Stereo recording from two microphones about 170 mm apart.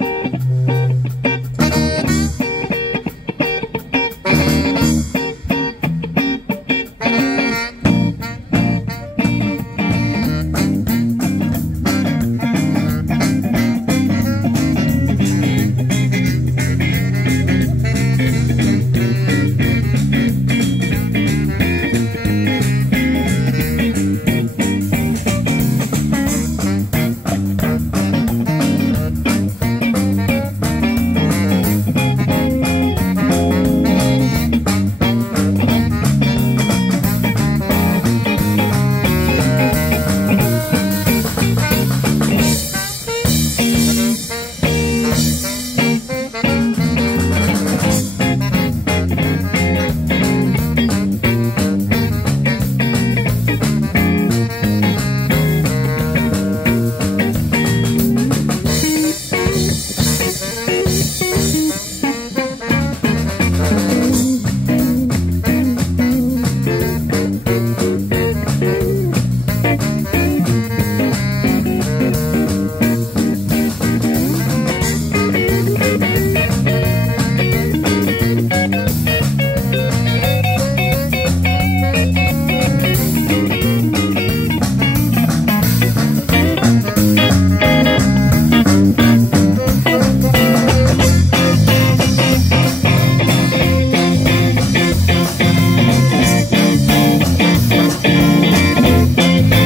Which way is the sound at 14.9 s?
45° right (ahead or behind).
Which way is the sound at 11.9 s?
15° left (ahead or behind).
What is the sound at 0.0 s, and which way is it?
Music, 30° left (ahead or behind).